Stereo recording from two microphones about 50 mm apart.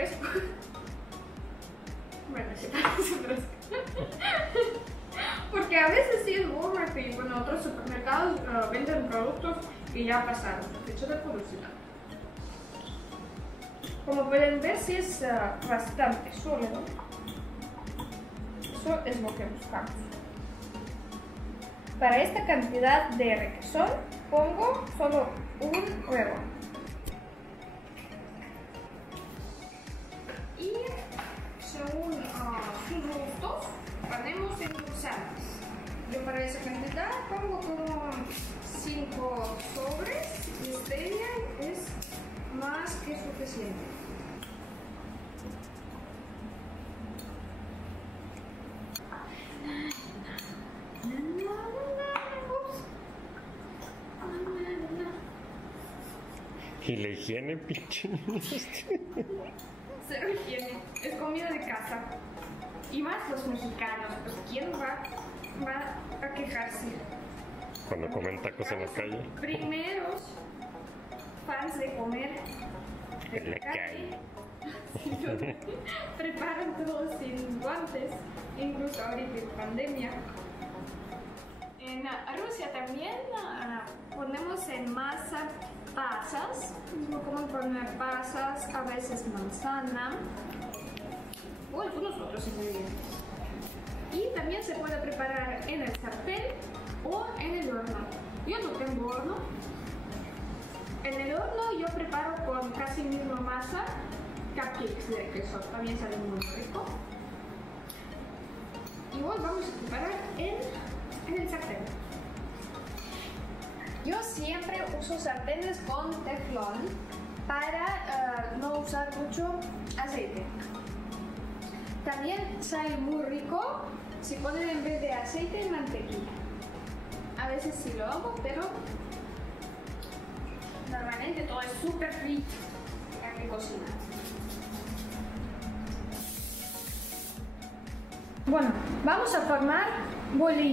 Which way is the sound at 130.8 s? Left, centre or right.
Centre.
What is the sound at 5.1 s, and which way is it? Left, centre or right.
Music, centre.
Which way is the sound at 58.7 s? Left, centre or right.
Right.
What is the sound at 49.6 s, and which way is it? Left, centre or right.
Cutlery, centre.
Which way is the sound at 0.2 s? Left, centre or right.
Centre.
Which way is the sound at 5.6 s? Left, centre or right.
Centre.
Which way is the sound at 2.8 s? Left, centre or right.
Centre.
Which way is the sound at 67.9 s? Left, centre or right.
Right.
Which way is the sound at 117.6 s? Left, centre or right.
Centre.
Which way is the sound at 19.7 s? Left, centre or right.
Right.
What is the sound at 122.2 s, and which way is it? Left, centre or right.
A woman's voice, centre.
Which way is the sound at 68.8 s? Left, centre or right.
Right.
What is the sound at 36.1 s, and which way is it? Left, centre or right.
A woman's voice, centre.